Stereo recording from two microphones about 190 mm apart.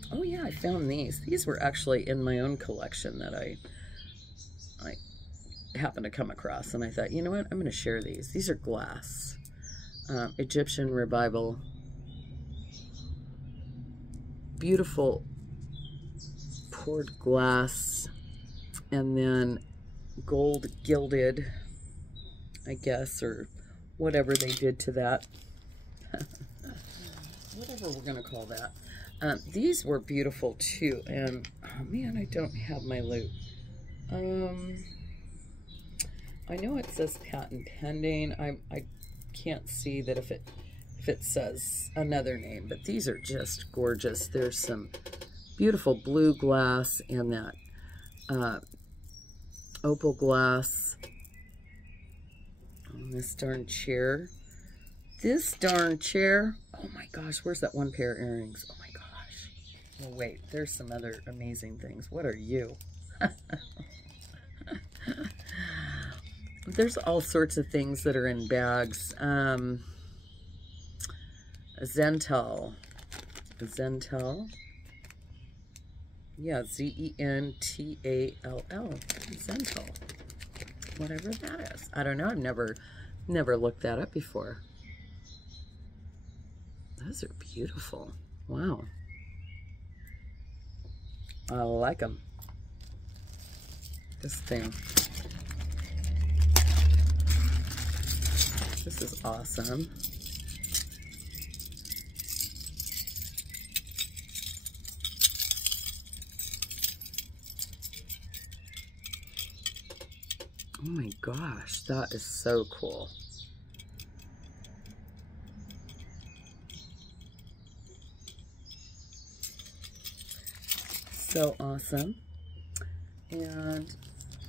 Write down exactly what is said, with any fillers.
Oh yeah, I found these. These were actually in my own collection that I, I happened to come across, and I thought, you know what, I'm going to share these. These are glass. Um, Egyptian Revival. Beautiful poured glass, and then gold gilded, I guess, or whatever they did to that. Whatever we're going to call that. Um, these were beautiful too, and oh man, I don't have my loot. Um, I know it says patent pending. I I can't see that if it if it says another name, but these are just gorgeous. There's some beautiful blue glass and that uh, opal glass on this darn chair. This darn chair. Oh my gosh, where's that one pair of earrings? Oh my gosh. Well, wait, there's some other amazing things. What are you? There's all sorts of things that are in bags. Um, Zental. Zental. Yeah, Z E N T A L L. Zental. Whatever that is. I don't know. I've never, never looked that up before. Those are beautiful. Wow. I like them. This thing. This is awesome. Oh my gosh, that is so cool. So awesome. And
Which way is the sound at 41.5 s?
Centre (ahead or behind).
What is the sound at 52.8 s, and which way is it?
Speech, centre (ahead or behind).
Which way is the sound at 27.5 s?
35° right (ahead or behind).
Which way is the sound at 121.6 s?
5° right (ahead or behind).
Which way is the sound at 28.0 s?
20° right (ahead or behind).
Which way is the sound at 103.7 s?
Centre (ahead or behind).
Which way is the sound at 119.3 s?
5° left (ahead or behind).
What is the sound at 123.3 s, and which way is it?
Squish, 15° right (ahead or behind).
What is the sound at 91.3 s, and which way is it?
Speech, 10° right (ahead or behind).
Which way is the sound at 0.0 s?
10° right (ahead or behind).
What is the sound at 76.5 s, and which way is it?
Speech, centre (ahead or behind).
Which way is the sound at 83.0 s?
Centre (ahead or behind).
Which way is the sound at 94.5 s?
Centre (ahead or behind).